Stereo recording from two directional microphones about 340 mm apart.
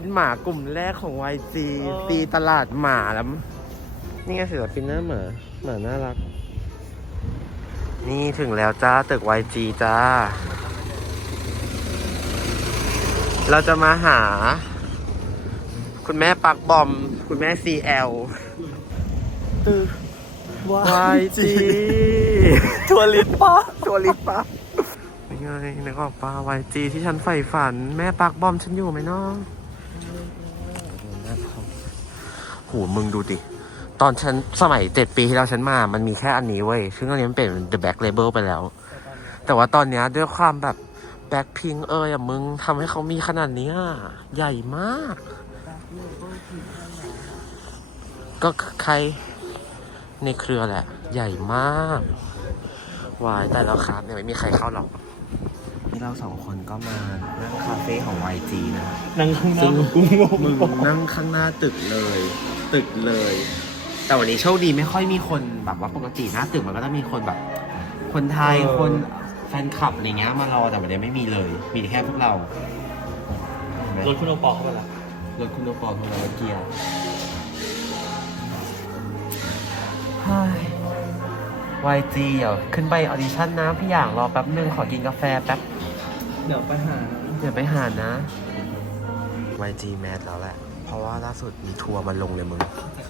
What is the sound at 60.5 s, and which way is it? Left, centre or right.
Speech, centre.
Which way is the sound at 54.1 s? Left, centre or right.
Centre.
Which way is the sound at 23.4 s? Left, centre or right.
Centre.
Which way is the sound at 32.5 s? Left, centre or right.
Centre.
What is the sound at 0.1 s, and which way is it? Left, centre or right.
Speech, centre.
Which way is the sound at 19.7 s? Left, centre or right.
Centre.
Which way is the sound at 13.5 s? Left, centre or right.
Centre.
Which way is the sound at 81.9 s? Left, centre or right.
Centre.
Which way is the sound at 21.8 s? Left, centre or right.
Centre.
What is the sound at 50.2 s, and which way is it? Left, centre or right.
Speech, centre.